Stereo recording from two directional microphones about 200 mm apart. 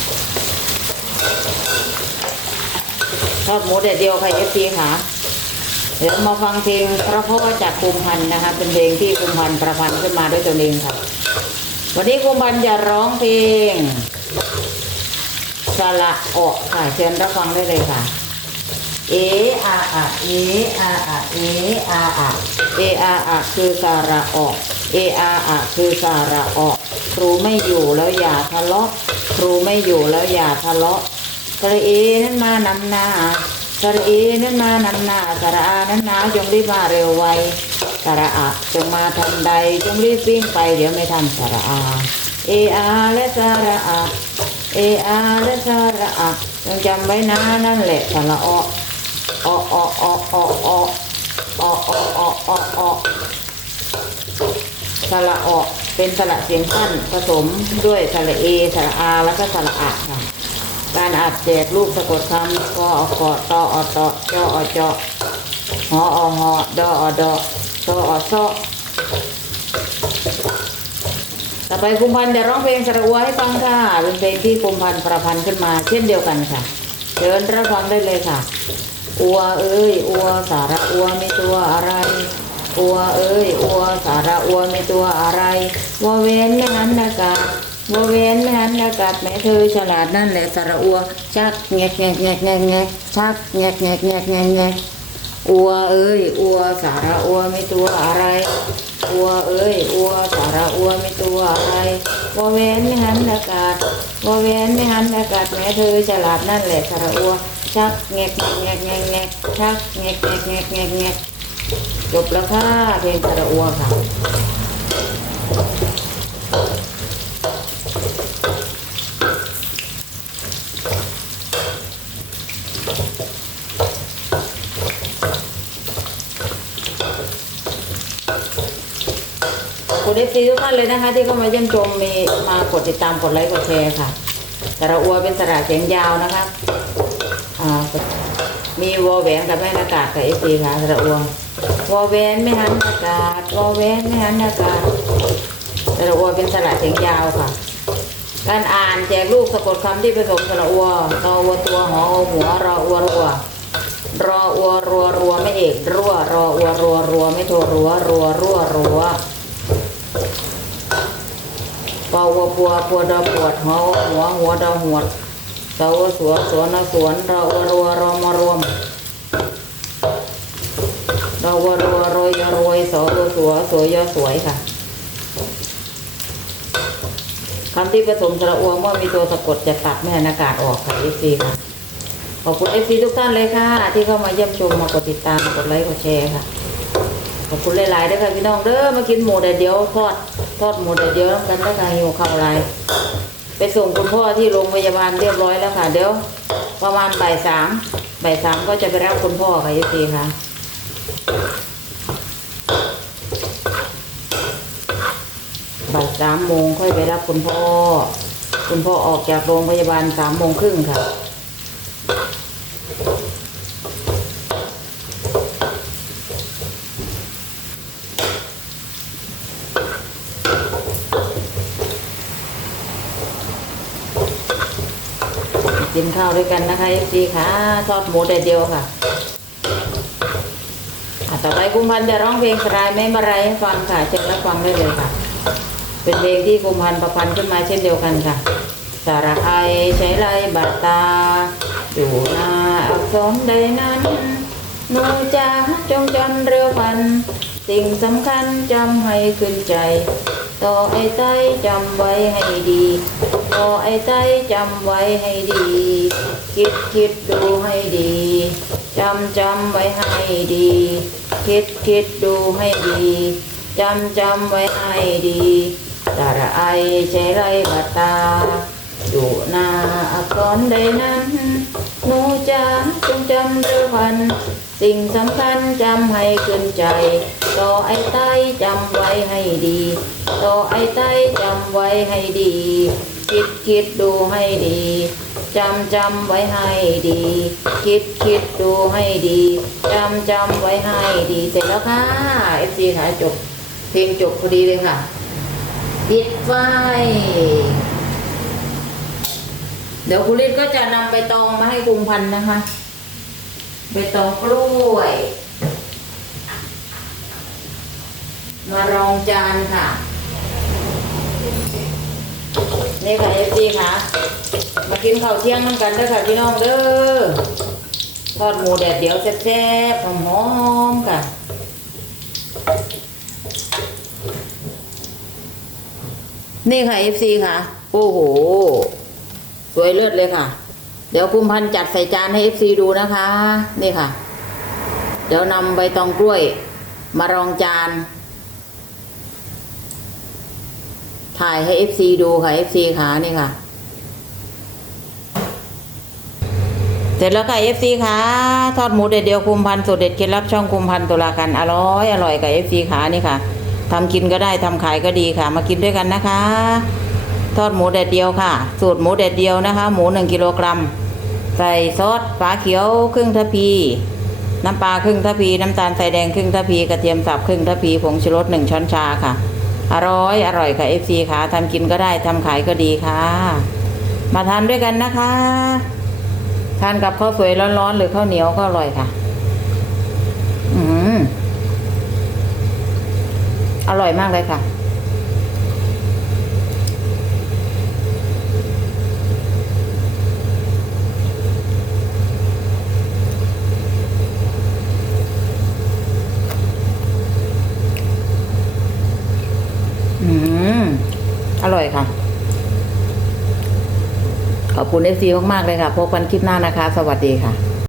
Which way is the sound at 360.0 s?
Centre (ahead or behind).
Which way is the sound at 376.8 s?
10° left (ahead or behind).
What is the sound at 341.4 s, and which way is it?
A woman's voice, 20° left (ahead or behind).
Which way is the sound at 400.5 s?
10° left (ahead or behind).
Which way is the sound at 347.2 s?
Centre (ahead or behind).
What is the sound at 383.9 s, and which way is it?
A woman's voice, 10° left (ahead or behind).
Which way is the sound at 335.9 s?
20° left (ahead or behind).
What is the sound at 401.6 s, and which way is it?
Speech, 10° left (ahead or behind).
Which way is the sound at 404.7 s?
5° left (ahead or behind).